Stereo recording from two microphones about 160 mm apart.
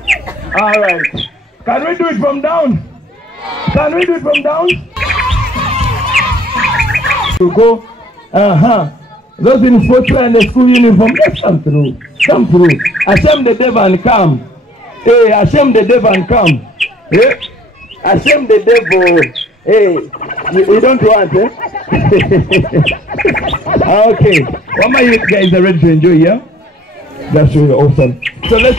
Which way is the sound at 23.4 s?
45° left (ahead or behind).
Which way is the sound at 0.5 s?
Centre (ahead or behind).